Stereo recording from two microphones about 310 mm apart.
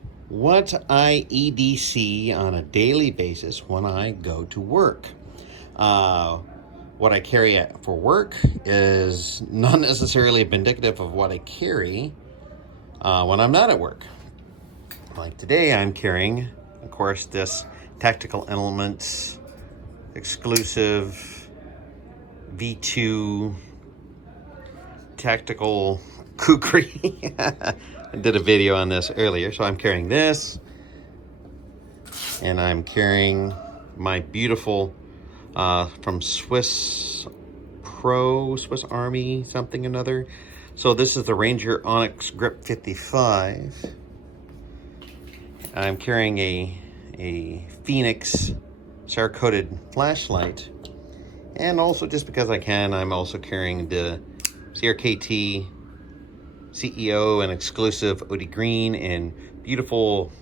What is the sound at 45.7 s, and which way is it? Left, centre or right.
Speech, centre.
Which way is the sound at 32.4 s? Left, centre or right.
Centre.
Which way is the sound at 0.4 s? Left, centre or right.
Right.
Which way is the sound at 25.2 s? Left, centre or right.
Centre.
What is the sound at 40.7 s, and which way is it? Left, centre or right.
Speech, centre.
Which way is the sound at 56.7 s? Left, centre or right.
Centre.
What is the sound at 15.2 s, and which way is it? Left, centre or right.
Speech, centre.